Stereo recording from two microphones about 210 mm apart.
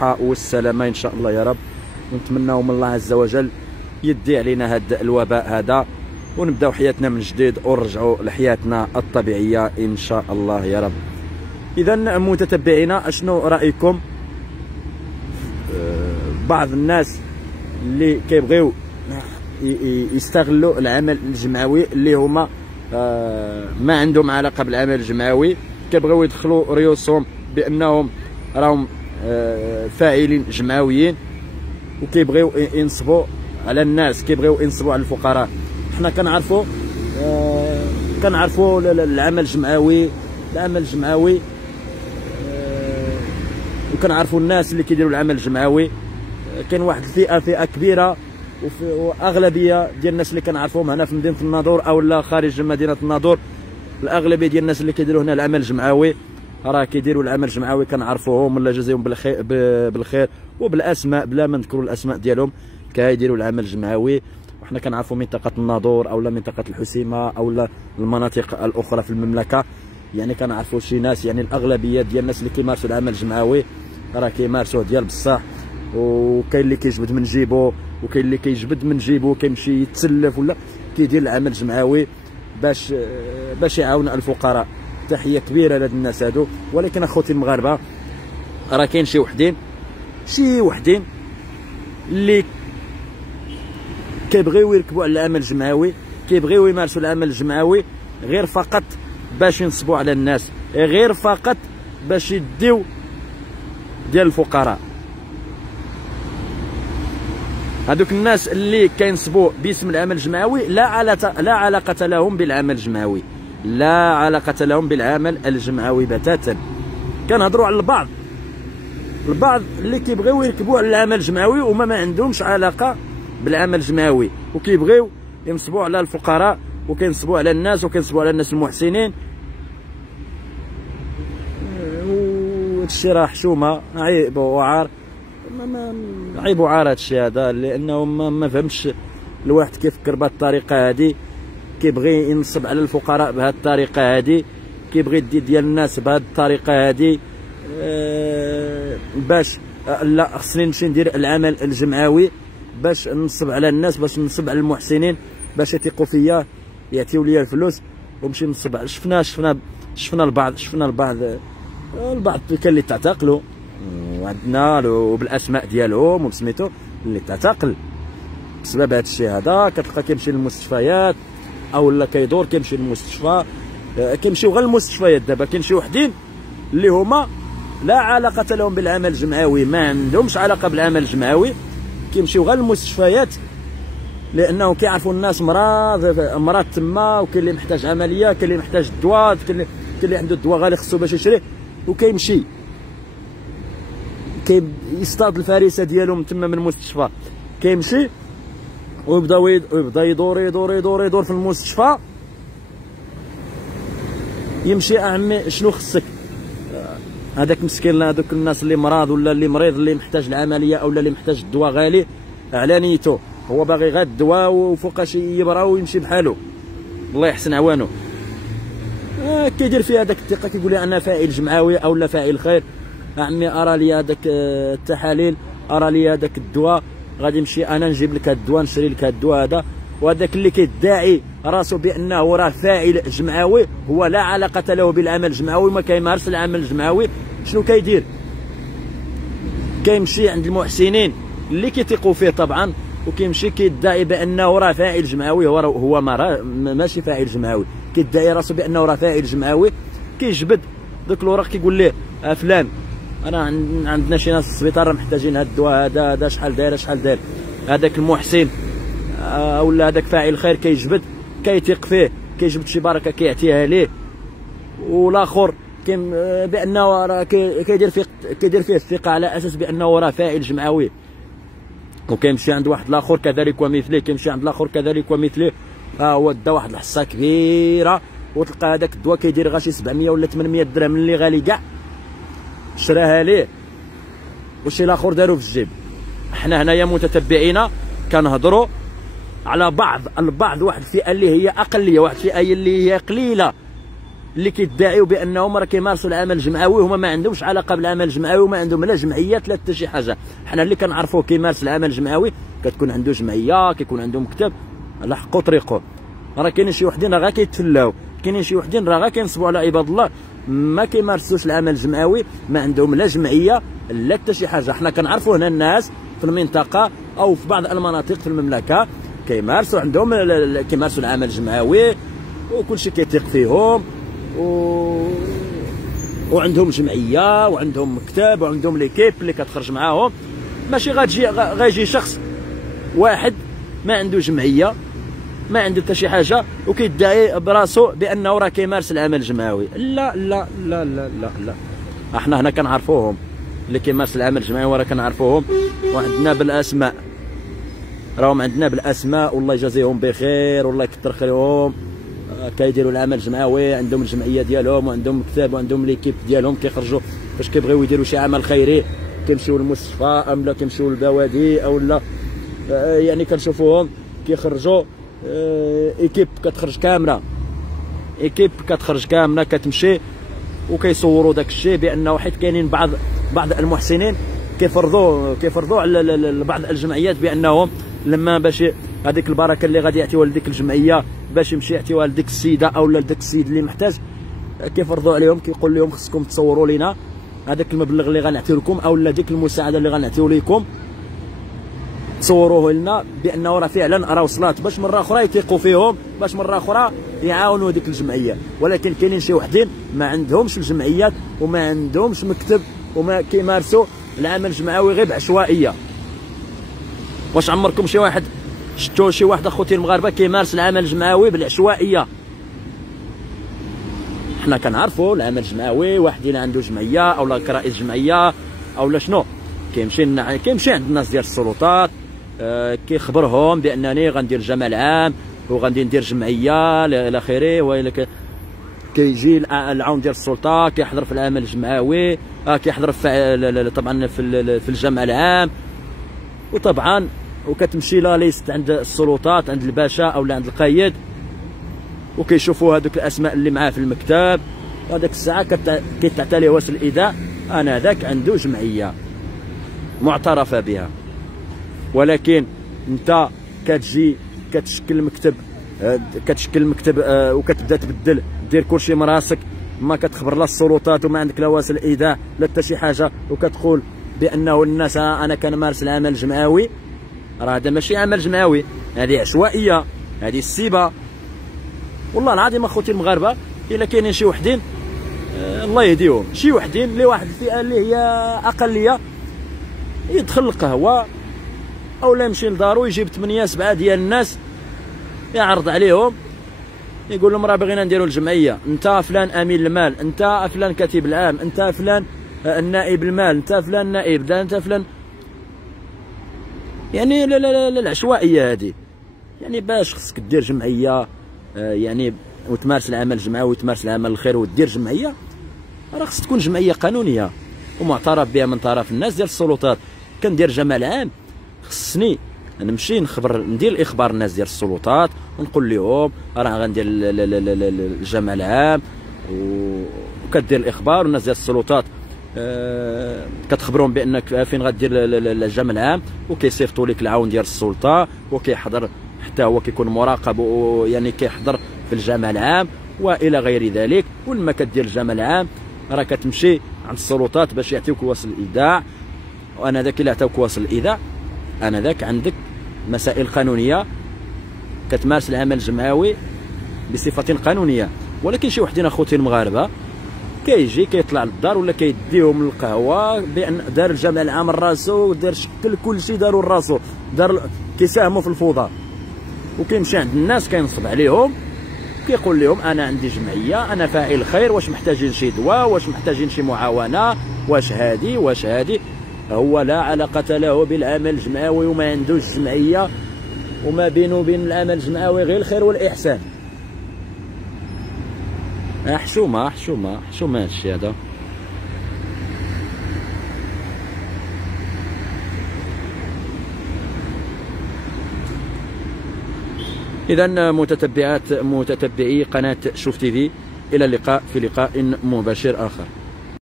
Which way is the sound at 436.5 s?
5° left (ahead or behind).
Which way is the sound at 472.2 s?
10° left (ahead or behind).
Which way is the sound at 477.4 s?
15° left (ahead or behind).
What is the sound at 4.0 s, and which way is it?
A man's voice, centre (ahead or behind).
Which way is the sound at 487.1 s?
5° right (ahead or behind).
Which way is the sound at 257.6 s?
Centre (ahead or behind).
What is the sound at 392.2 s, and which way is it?
Speech, 20° left (ahead or behind).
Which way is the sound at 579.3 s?
Centre (ahead or behind).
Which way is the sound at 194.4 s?
15° left (ahead or behind).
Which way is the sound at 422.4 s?
5° left (ahead or behind).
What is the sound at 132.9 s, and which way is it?
Speech, 15° left (ahead or behind).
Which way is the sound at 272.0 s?
5° left (ahead or behind).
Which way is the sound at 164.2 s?
10° left (ahead or behind).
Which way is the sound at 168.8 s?
15° left (ahead or behind).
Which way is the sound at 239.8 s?
15° left (ahead or behind).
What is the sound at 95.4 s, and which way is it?
Speech, 10° left (ahead or behind).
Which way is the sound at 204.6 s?
20° left (ahead or behind).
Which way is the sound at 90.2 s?
20° left (ahead or behind).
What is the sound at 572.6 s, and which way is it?
Speech, 15° left (ahead or behind).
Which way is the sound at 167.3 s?
15° left (ahead or behind).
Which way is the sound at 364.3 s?
25° left (ahead or behind).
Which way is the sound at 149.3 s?
10° left (ahead or behind).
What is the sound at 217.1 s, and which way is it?
Speech, centre (ahead or behind).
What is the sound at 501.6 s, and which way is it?
Speech, 5° left (ahead or behind).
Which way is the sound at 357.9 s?
25° left (ahead or behind).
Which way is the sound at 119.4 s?
15° left (ahead or behind).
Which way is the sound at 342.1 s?
Centre (ahead or behind).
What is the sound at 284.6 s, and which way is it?
Speech, 15° left (ahead or behind).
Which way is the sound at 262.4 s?
10° left (ahead or behind).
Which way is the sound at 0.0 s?
Centre (ahead or behind).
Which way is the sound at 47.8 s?
15° left (ahead or behind).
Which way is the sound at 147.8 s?
10° left (ahead or behind).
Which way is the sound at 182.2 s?
20° left (ahead or behind).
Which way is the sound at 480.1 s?
10° left (ahead or behind).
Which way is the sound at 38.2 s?
15° left (ahead or behind).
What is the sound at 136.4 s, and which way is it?
Speech, 5° left (ahead or behind).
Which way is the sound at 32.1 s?
10° left (ahead or behind).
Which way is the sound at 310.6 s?
10° left (ahead or behind).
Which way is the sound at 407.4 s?
Centre (ahead or behind).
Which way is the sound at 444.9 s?
15° left (ahead or behind).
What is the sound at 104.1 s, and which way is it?
Speech, 5° left (ahead or behind).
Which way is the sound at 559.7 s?
10° left (ahead or behind).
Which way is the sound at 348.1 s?
Centre (ahead or behind).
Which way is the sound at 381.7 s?
5° left (ahead or behind).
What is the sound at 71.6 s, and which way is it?
Speech, 20° left (ahead or behind).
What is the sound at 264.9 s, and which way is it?
Speech, 5° left (ahead or behind).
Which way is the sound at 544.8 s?
Centre (ahead or behind).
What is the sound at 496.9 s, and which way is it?
A man's voice, centre (ahead or behind).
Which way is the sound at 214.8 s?
20° left (ahead or behind).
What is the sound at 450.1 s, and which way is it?
A man's voice, centre (ahead or behind).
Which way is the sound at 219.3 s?
15° left (ahead or behind).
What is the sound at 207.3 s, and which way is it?
A man's voice, 10° left (ahead or behind).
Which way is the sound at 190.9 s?
20° left (ahead or behind).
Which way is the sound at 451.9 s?
Centre (ahead or behind).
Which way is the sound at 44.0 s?
20° left (ahead or behind).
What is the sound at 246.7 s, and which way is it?
A man's voice, 15° left (ahead or behind).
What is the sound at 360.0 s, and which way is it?
Speech, 25° left (ahead or behind).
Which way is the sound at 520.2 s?
5° left (ahead or behind).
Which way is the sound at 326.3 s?
30° left (ahead or behind).